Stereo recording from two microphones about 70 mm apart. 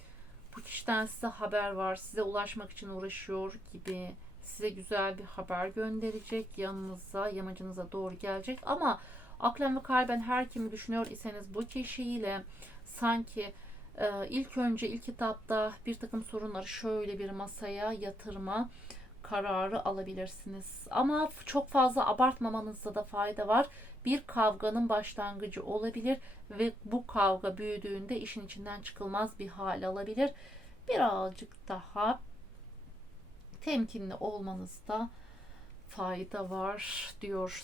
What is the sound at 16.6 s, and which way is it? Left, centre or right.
Speech, centre.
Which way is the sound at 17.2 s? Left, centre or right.
Centre.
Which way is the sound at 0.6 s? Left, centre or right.
Right.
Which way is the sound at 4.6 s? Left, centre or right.
Right.